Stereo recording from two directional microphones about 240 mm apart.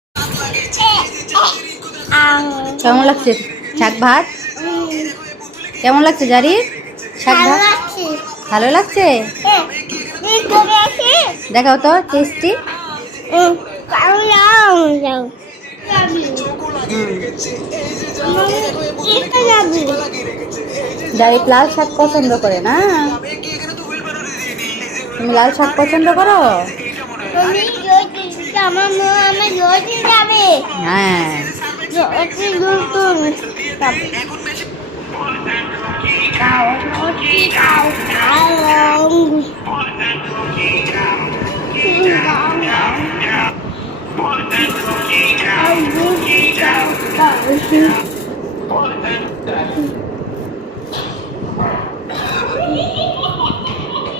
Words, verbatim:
কেমন লাগছে শাক ভাত? কেমন লাগছে জারি? শাক ভাত ভালো লাগছে? দেখাও তো টেস্টি। জারি লাল শাক পছন্দ করে না? তুমি লাল শাক পছন্দ করো? হ্যাঁ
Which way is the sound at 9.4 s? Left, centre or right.
Centre.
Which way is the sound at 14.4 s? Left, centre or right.
Centre.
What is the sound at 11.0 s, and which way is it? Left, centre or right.
A child's voice, centre.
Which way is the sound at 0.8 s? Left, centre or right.
Centre.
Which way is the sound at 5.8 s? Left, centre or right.
Centre.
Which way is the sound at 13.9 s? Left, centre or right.
Centre.